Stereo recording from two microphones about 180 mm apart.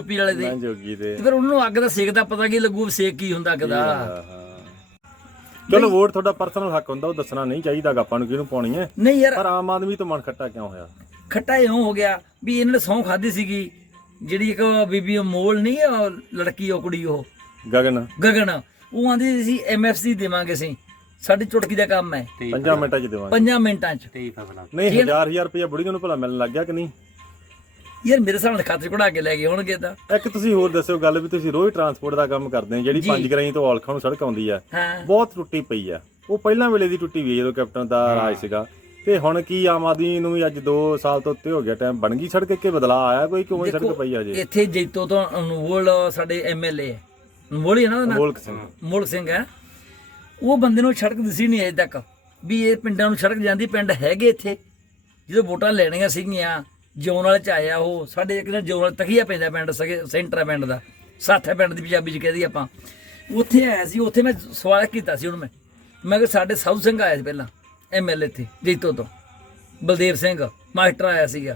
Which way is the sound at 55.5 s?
Centre (ahead or behind).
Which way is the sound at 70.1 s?
90° left.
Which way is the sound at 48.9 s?
Centre (ahead or behind).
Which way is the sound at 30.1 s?
15° right (ahead or behind).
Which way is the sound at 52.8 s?
Centre (ahead or behind).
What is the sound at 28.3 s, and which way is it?
Speech, centre (ahead or behind).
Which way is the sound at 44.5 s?
Centre (ahead or behind).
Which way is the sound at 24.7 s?
15° right (ahead or behind).